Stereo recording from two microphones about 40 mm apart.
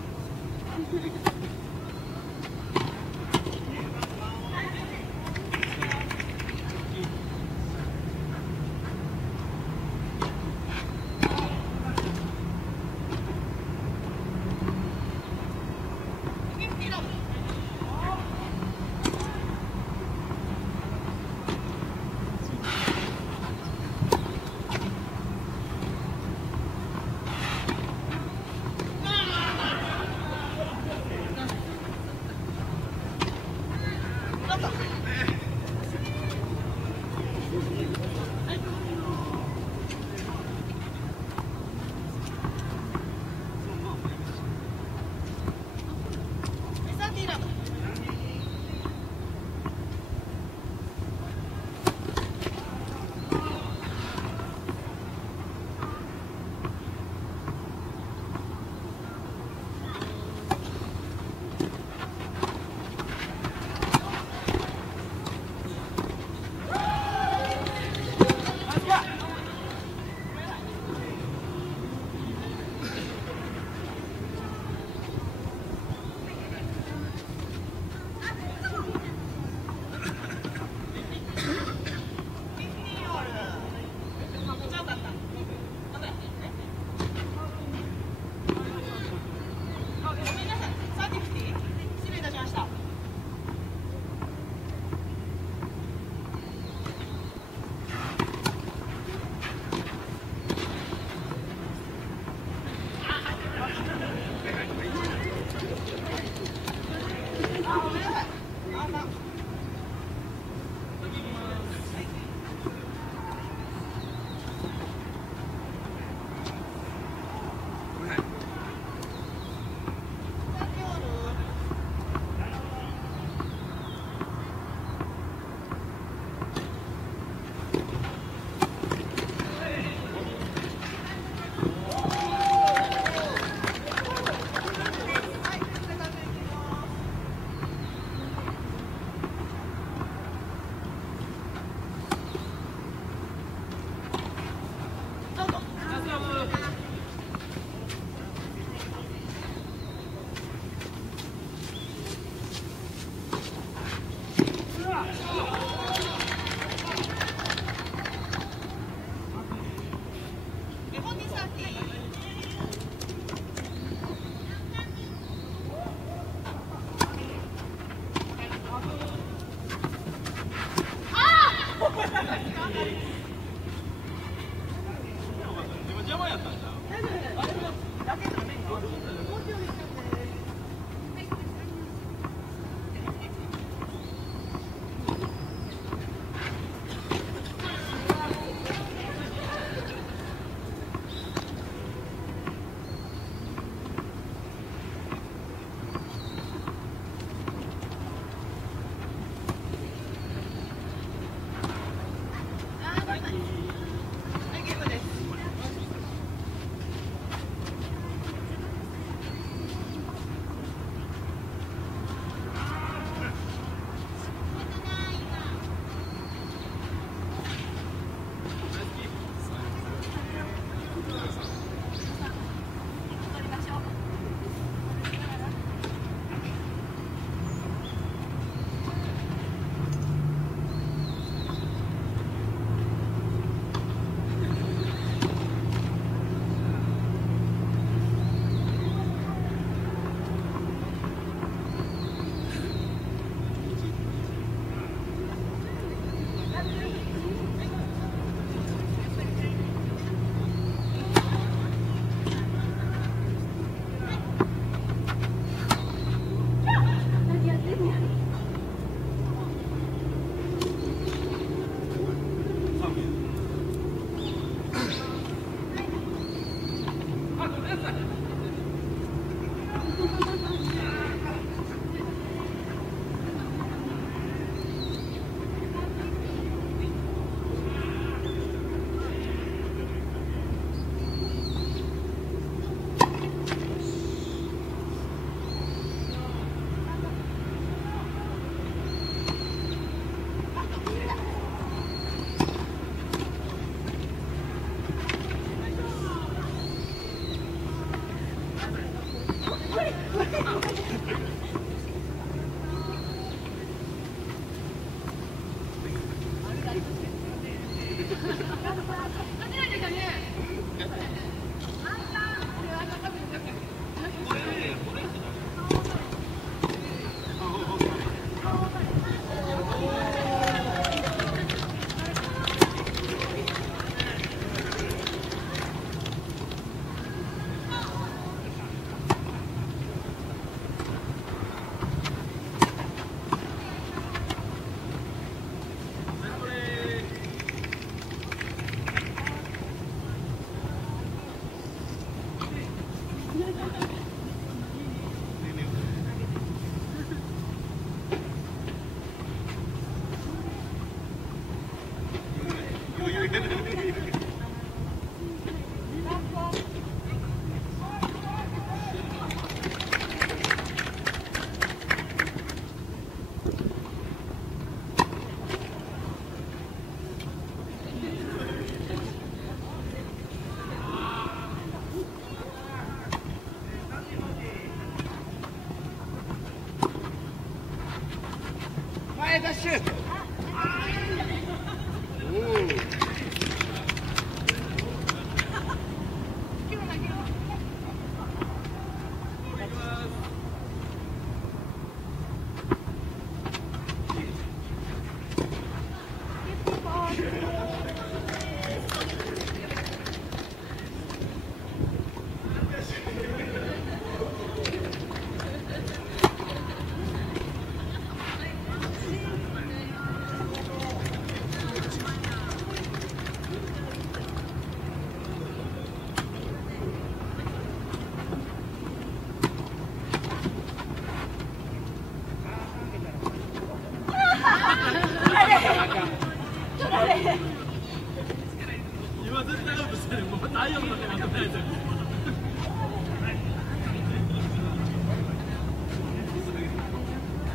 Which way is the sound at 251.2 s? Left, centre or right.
Centre.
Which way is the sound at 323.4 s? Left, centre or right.
Centre.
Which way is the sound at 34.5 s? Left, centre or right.
Centre.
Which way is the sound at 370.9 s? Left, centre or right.
Centre.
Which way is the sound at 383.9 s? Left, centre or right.
Right.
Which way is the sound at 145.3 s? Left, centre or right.
Centre.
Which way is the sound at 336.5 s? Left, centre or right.
Centre.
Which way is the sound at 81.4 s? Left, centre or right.
Centre.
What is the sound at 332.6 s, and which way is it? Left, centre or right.
Insect, right.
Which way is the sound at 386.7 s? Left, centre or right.
Centre.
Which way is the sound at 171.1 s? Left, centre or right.
Centre.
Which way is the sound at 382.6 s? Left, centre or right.
Centre.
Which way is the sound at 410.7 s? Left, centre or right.
Centre.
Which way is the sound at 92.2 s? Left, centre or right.
Centre.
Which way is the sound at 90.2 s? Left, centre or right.
Centre.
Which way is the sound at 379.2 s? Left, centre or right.
Centre.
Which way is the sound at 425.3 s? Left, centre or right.
Centre.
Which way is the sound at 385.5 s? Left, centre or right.
Centre.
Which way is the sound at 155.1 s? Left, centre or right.
Centre.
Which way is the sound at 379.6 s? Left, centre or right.
Centre.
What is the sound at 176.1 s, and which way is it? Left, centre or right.
Vehicle, centre.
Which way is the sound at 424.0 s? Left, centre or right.
Centre.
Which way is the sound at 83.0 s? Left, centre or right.
Centre.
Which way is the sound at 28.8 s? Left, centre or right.
Centre.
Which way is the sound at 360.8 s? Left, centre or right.
Centre.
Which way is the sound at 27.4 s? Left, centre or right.
Centre.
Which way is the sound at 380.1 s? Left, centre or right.
Centre.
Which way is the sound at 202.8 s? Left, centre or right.
Centre.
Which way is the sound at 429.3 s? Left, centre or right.
Centre.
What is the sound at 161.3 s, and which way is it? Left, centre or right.
Vehicle, centre.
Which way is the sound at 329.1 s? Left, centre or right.
Centre.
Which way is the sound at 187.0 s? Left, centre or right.
Centre.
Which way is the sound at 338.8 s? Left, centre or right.
Centre.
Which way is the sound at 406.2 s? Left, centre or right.
Centre.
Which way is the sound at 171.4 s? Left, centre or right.
Centre.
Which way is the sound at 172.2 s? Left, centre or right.
Centre.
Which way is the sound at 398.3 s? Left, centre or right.
Centre.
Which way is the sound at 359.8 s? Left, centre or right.
Centre.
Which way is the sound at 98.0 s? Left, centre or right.
Centre.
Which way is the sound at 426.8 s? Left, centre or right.
Centre.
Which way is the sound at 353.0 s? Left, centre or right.
Centre.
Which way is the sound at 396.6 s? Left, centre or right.
Centre.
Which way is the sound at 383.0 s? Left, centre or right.
Centre.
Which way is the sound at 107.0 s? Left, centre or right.
Centre.